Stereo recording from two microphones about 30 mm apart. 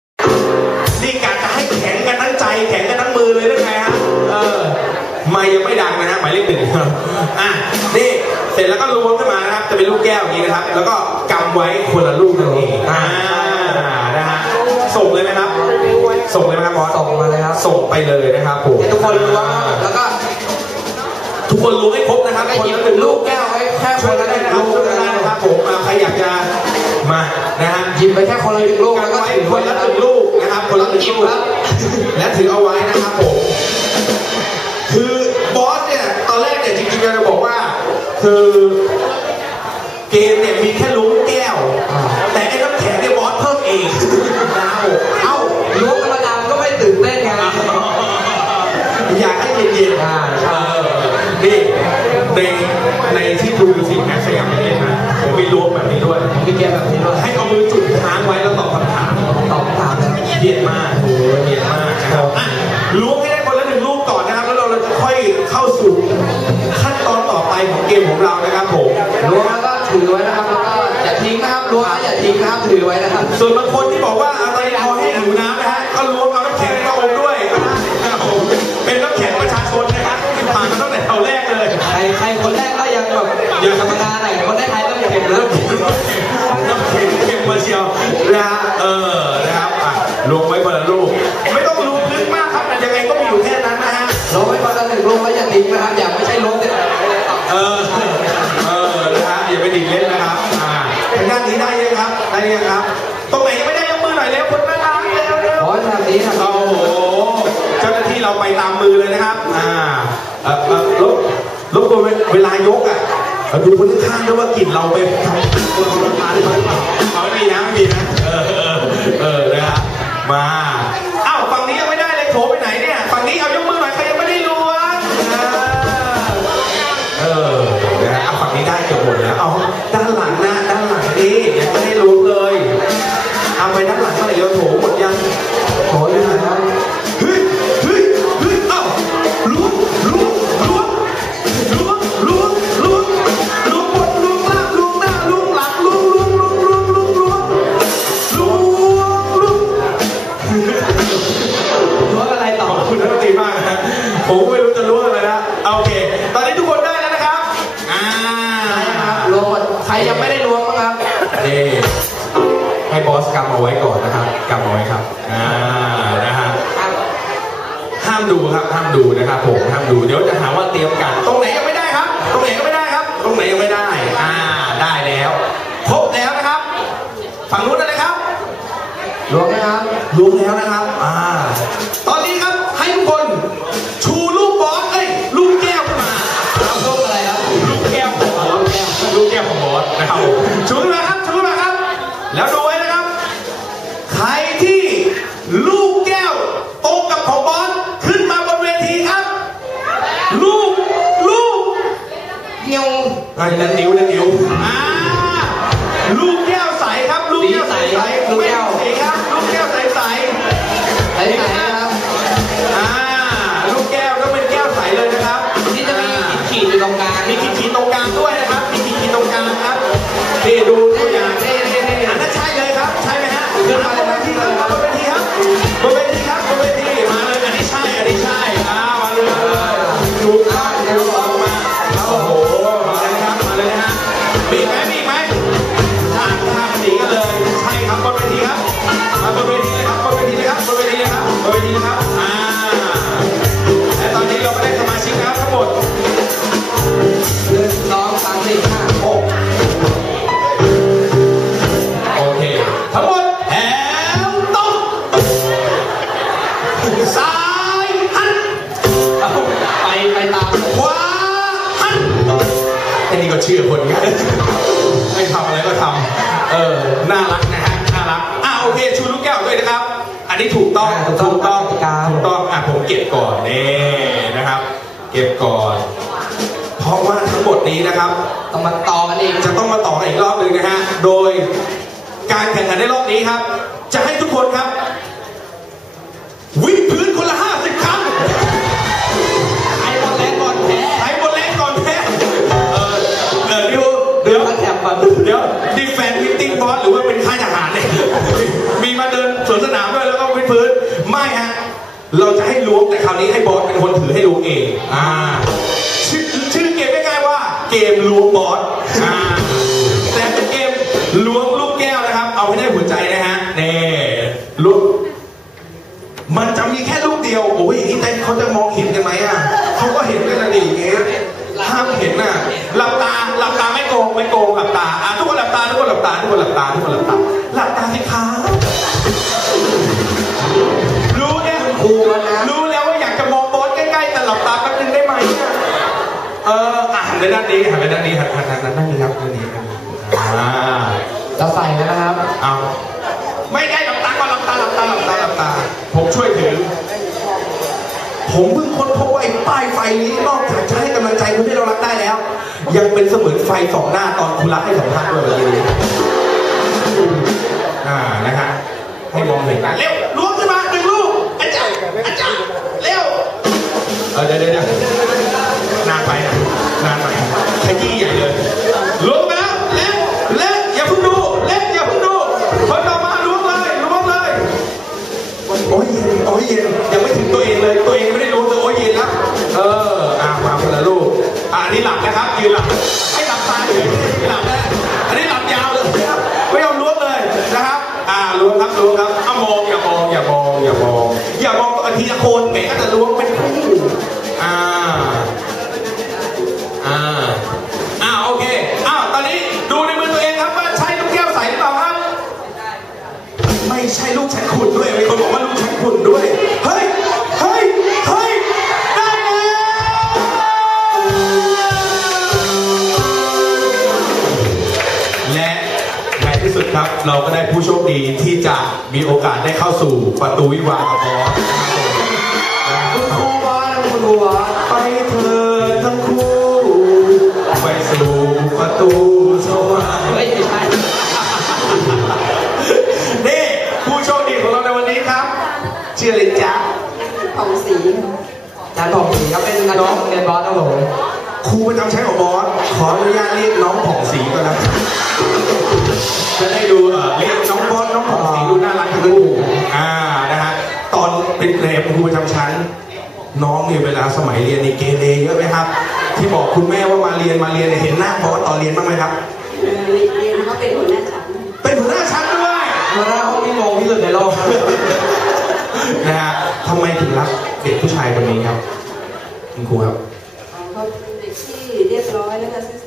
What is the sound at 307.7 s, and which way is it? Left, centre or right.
Speech, centre.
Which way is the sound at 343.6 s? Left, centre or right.
Centre.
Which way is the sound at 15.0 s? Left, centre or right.
Centre.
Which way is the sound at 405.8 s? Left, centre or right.
Centre.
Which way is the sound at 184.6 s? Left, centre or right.
Centre.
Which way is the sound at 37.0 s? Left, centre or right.
Centre.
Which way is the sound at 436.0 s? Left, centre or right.
Centre.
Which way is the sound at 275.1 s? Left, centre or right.
Centre.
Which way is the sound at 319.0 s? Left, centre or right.
Centre.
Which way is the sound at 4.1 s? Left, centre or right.
Centre.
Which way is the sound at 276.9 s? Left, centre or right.
Centre.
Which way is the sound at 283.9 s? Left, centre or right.
Centre.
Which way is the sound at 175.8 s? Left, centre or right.
Centre.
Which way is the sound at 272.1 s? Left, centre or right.
Centre.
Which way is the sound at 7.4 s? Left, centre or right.
Centre.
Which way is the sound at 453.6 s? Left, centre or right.
Centre.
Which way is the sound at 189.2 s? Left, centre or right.
Centre.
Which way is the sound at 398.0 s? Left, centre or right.
Centre.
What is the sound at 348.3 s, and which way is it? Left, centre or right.
A man's voice, centre.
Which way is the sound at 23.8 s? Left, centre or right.
Centre.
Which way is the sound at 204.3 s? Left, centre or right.
Centre.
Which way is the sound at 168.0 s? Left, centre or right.
Centre.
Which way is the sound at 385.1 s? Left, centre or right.
Centre.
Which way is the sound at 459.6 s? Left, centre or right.
Centre.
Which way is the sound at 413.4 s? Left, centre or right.
Centre.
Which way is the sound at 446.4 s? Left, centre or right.
Centre.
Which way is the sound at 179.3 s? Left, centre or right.
Centre.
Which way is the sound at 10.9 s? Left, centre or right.
Centre.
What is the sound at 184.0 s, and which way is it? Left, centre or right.
Music, centre.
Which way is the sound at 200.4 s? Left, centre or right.
Centre.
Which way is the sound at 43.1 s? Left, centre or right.
Centre.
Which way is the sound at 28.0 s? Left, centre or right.
Centre.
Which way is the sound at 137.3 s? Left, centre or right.
Centre.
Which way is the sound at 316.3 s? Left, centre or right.
Centre.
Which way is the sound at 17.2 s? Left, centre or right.
Centre.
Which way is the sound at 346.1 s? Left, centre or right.
Centre.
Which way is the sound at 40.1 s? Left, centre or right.
Centre.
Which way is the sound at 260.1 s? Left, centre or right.
Centre.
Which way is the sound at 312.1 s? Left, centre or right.
Centre.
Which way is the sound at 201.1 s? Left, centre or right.
Centre.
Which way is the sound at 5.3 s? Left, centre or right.
Centre.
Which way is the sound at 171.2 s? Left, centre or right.
Centre.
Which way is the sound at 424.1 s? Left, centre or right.
Centre.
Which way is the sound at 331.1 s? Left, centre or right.
Centre.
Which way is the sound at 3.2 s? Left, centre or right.
Centre.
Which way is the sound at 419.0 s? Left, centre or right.
Centre.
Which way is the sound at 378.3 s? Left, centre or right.
Centre.